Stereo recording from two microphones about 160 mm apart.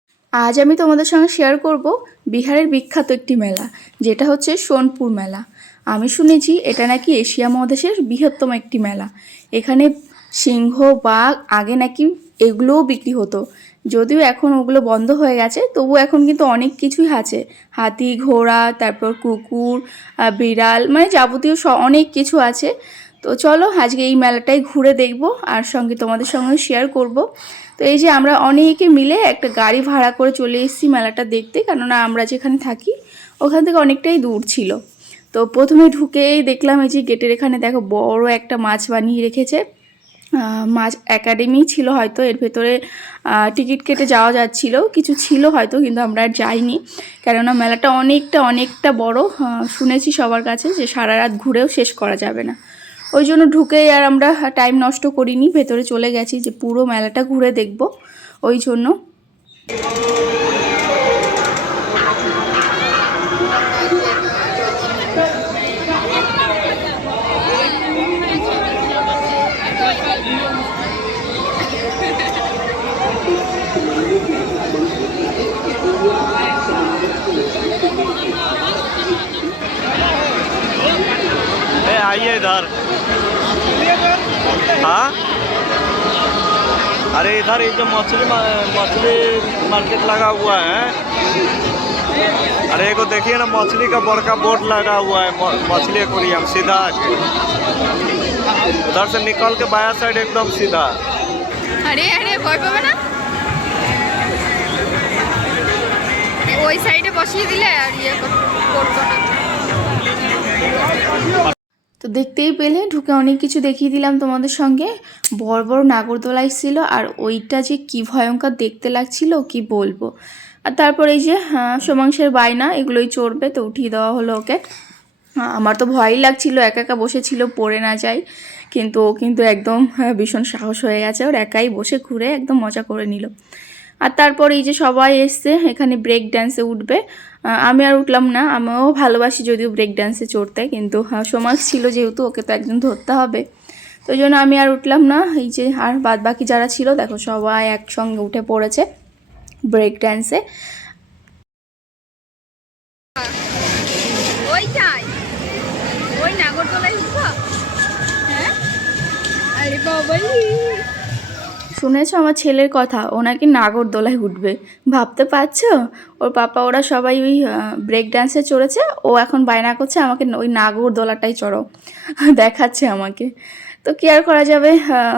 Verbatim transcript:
আজ আমি তোমাদের সঙ্গে শেয়ার করব বিহারের বিখ্যাত একটি মেলা, যেটা হচ্ছে সোনপুর মেলা। আমি শুনেছি এটা নাকি এশিয়া মহাদেশের বৃহত্তম একটি মেলা। এখানে সিংহ, বাঘ, আগে নাকি এগুলোও বিক্রি হতো, যদিও এখন ওগুলো বন্ধ হয়ে গেছে, তবু এখন কিন্তু অনেক কিছুই আছে। হাতি, ঘোড়া, তারপর কুকুর, বিড়াল, মানে যাবতীয় অনেক কিছু আছে। তো চলো আজকে এই মেলাটাই ঘুরে দেখব আর সঙ্গে তোমাদের সঙ্গে শেয়ার করব। তো এই যে আমরা অনেকে মিলে একটা গাড়ি ভাড়া করে চলে এসেছি মেলাটা দেখতে, কেননা আমরা যেখানে থাকি ওখান থেকে অনেকটাই দূর ছিল। তো প্রথমে ঢুকেই দেখলাম এই যে গেটের এখানে দেখো বড় একটা মাছ বানিয়ে রেখেছে। মাছ একাডেমি ছিল হয়তো, এর ভেতরে টিকিট কেটে যাওয়া যাচ্ছিল, কিছু ছিল হয়তো, কিন্তু আমরা আর যাইনি, কেননা মেলাটা অনেকটা অনেকটা বড়। শুনেছি সবার কাছে যে সারা রাত ঘুরেও শেষ করা যাবে না, ওই জন্য ঢুকেই আর আমরা টাইম নষ্ট করিনি, ভেতরে চলে গেছি যে পুরো মেলাটা ঘুরে দেখব। ওই জন্য आइए इधर। हाँ, अरे इधर ये जो मछली मछली मार्केट लगा हुआ है, अरे को देखिए ना, मछली का बड़का बोर्ड लगा हुआ है, मछली एक्वेरियम सीधा उधर से निकल के बाया साइड एकदम सीधा। अरे अरे भय पाবে না, ওই সাইডে বসিয়ে দিলে আর ইয়ে করতে না। তো দেখতেই পেলে ঢুকে অনেক কিছু দেখিয়ে দিলাম তোমাদের সঙ্গে। বড় বড় নাগরদোলা ছিল, আর ওইটা যে কি ভয়ঙ্কর দেখতে লাগছিল কি বলবো। আর তারপর এই যে সোমাংশের বায়না, এগুলোই চড়বে, তো উঠিয়ে দেওয়া হলো ওকে। আমার তো ভয়ই লাগছিল, একা একা বসেছিল পড়ে না যায়, কিন্তু ও কিন্তু একদম ভীষণ সাহস হয়ে গেছে, ওর একাই বসে ঘুরে একদম মজা করে নিল। আর তারপর এই যে সবাই এসছে এখানে ব্রেক ড্যান্সে উঠবে, আমি আর উঠলাম না, আমিও ভালোবাসি যদিও ব্রেক ড্যান্সে চড়তে, কিন্তু সমাজ ছিল যেহেতু ওকে তো একজন ধরতে হবে, তো ওই জন্য আমি আর উঠলাম না। এই যে আর বাদ বাকি যারা ছিল দেখো সবাই একসঙ্গে উঠে পড়েছে ব্রেক ড্যান্সে। ওইটাই ওই নাগরদোলাই উঠবা, হ্যাঁ? আরে বাবাই, শুনেছো আমার ছেলের কথা, ও নাকি নাগরদোলায় উঠবে, ভাবতে পারছো? ওর পাপা ওরা সবাই ওই ব্রেক ডান্সে চড়েছে, ও এখন বায়না করছে আমাকে ওই নাগরদোলাটাই চড়ো, দেখাচ্ছে আমাকে। তো কি আর করা যাবে,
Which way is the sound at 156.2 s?
10° left (ahead or behind).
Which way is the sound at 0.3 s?
20° right (ahead or behind).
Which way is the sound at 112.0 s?
20° right (ahead or behind).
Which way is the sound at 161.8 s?
15° right (ahead or behind).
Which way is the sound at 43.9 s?
15° right (ahead or behind).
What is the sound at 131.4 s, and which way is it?
Speech, 15° right (ahead or behind).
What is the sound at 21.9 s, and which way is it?
A woman's voice, 15° right (ahead or behind).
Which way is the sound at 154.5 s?
10° left (ahead or behind).